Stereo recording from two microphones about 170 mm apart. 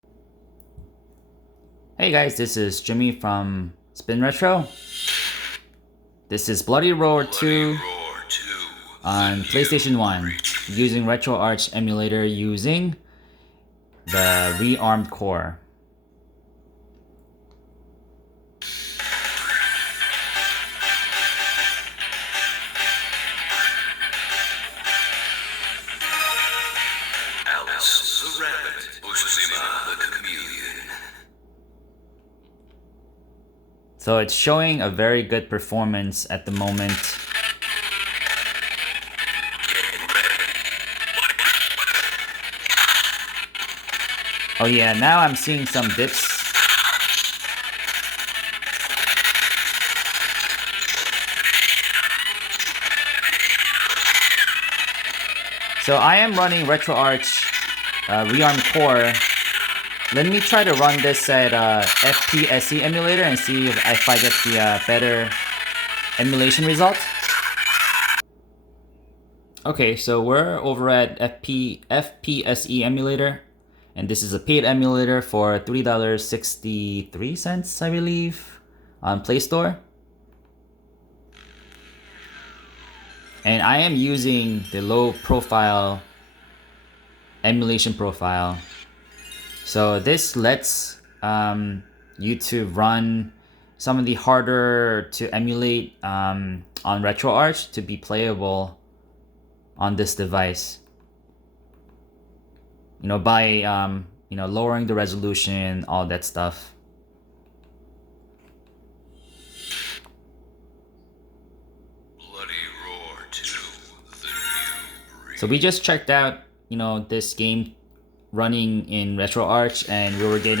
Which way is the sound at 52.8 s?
Centre (ahead or behind).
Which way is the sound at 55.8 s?
20° left (ahead or behind).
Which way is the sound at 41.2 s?
20° left (ahead or behind).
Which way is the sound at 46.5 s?
Centre (ahead or behind).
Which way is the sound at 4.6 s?
Centre (ahead or behind).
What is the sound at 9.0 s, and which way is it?
Speech, 20° left (ahead or behind).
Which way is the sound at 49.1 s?
Centre (ahead or behind).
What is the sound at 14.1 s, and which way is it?
Speech, 20° left (ahead or behind).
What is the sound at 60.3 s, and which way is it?
Coin, 15° left (ahead or behind).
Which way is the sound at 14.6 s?
20° left (ahead or behind).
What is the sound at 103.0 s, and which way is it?
Speech, 20° left (ahead or behind).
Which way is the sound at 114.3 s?
Centre (ahead or behind).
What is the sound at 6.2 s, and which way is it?
Speech, 20° left (ahead or behind).